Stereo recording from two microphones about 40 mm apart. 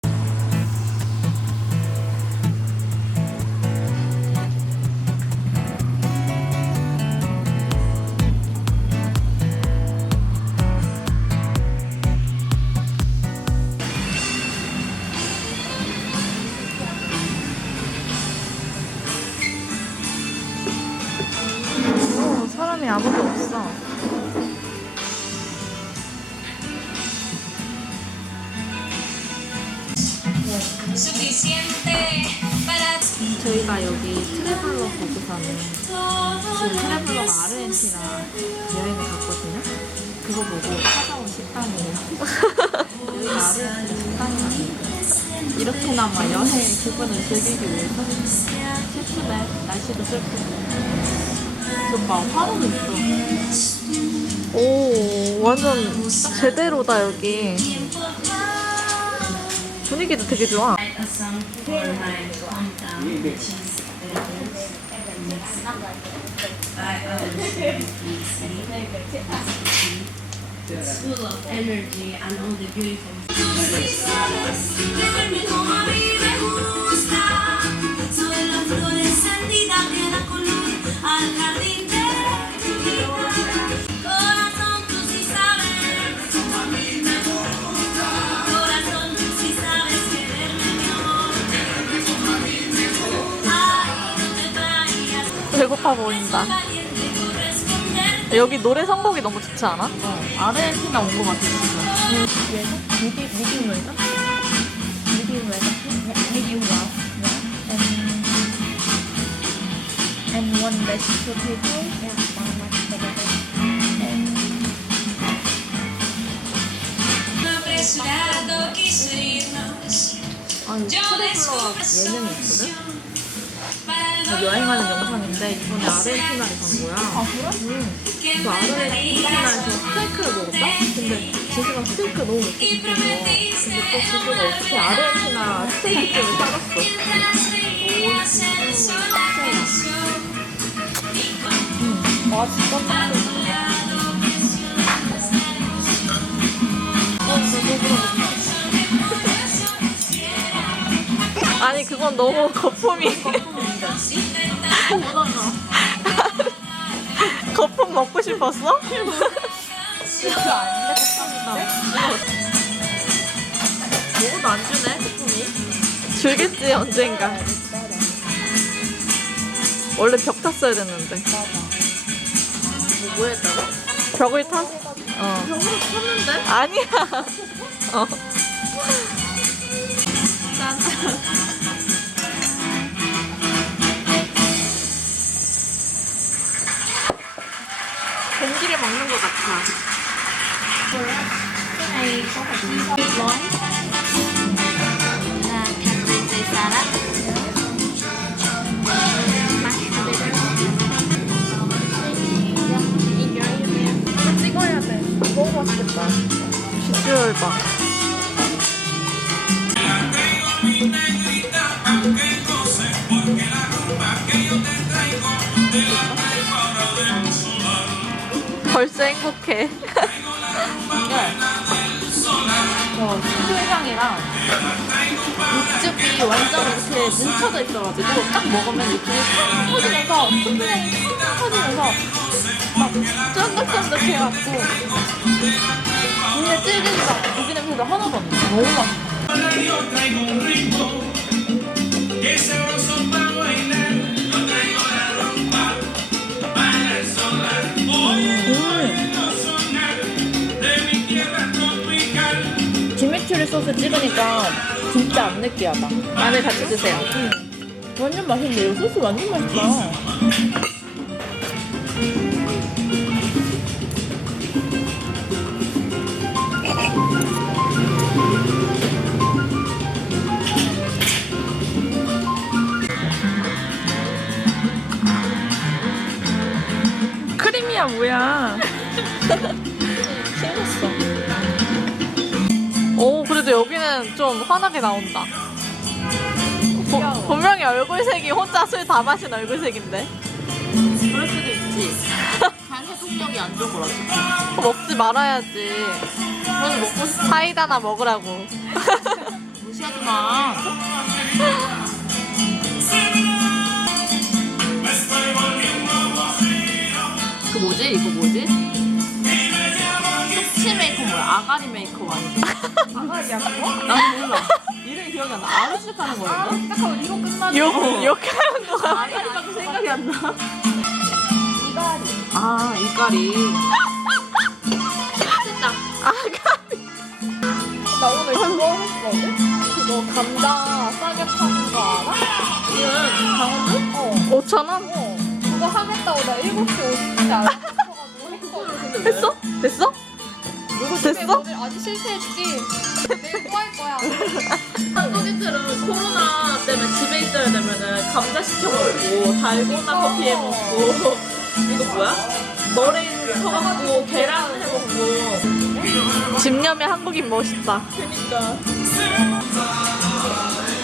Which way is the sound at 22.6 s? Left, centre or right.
Centre.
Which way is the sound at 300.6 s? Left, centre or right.
Left.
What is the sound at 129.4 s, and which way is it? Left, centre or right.
Speech, left.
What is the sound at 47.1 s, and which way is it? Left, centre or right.
Speech, left.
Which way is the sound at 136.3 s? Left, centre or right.
Left.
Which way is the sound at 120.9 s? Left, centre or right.
Centre.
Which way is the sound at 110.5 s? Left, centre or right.
Left.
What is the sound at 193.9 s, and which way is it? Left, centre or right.
Music, left.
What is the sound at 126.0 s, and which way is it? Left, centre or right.
Music, left.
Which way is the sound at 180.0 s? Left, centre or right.
Left.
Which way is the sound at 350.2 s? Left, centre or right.
Right.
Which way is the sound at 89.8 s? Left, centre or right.
Left.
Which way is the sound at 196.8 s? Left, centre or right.
Left.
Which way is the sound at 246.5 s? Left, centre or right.
Left.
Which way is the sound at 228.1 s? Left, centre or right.
Left.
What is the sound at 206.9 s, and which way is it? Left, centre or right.
Speech, left.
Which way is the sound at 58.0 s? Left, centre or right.
Centre.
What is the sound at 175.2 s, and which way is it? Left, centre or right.
Speech, left.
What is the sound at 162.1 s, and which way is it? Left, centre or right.
Music, left.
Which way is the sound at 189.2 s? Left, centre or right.
Left.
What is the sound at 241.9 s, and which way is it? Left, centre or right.
Salsa music, left.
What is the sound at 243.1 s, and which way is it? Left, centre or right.
Music, left.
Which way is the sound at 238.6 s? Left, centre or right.
Left.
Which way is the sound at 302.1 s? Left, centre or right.
Left.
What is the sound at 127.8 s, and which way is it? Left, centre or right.
Speech, left.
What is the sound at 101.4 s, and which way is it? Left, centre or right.
Music, left.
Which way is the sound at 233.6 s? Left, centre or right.
Centre.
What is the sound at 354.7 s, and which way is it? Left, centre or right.
Speech, left.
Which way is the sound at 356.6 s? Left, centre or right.
Right.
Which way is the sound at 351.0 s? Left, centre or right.
Left.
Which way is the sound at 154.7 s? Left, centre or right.
Centre.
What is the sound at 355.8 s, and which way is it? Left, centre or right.
Music, left.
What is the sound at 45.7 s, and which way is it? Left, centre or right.
Speech, left.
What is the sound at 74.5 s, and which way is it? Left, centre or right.
Music, right.